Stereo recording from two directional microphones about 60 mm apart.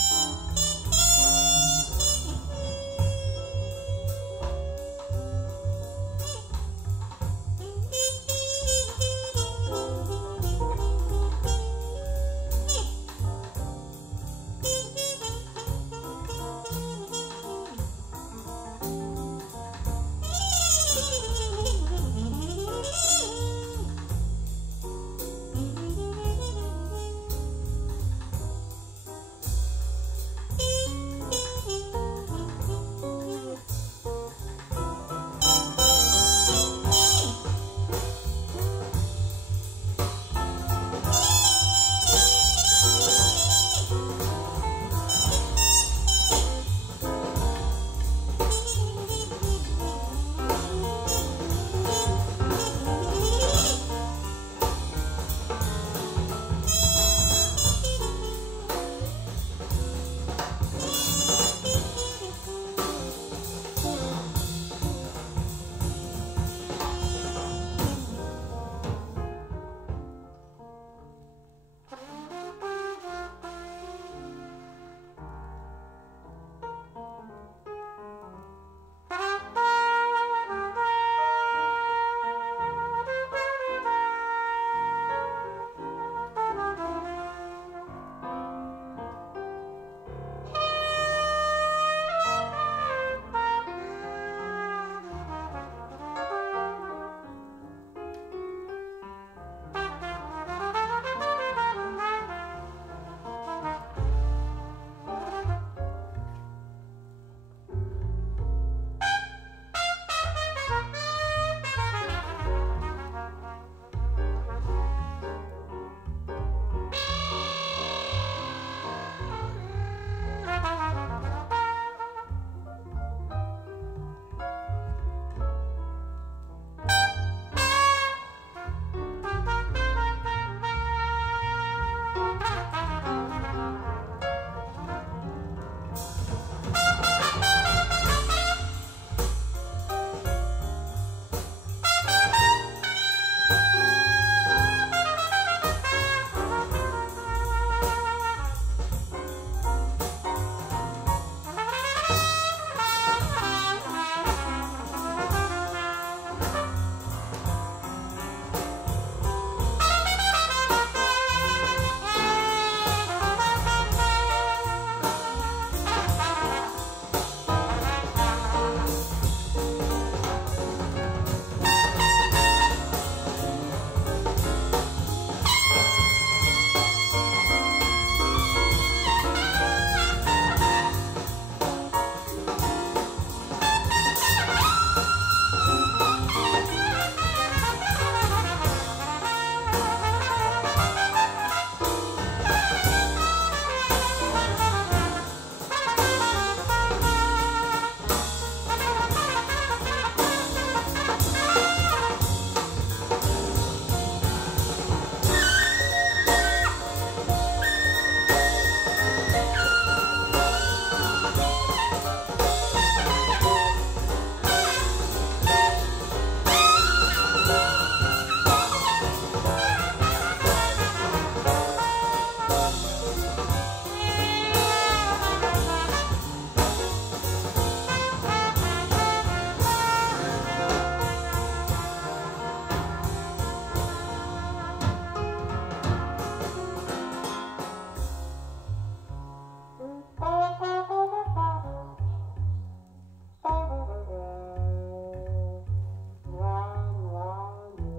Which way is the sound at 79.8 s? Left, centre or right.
Right.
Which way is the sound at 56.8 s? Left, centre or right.
Centre.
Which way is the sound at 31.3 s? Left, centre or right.
Right.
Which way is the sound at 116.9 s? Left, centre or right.
Right.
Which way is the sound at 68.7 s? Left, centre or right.
Left.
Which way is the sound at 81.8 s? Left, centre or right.
Right.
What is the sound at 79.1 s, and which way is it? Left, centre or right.
Trumpet, right.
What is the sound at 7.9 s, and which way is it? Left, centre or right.
Music, right.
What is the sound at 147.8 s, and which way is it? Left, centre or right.
Music, right.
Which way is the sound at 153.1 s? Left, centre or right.
Right.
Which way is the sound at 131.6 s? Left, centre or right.
Right.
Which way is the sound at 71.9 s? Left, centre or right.
Right.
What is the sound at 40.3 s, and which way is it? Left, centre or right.
Music, left.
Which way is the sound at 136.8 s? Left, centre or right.
Right.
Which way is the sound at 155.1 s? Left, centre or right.
Right.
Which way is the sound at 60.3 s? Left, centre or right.
Right.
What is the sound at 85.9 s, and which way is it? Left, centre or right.
Brass instrument, right.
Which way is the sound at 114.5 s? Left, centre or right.
Right.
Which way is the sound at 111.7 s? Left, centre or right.
Right.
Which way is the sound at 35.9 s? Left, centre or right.
Right.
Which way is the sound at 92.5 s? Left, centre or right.
Right.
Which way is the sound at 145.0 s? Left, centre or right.
Right.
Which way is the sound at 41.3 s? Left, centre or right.
Centre.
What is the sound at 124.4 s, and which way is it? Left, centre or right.
Music, right.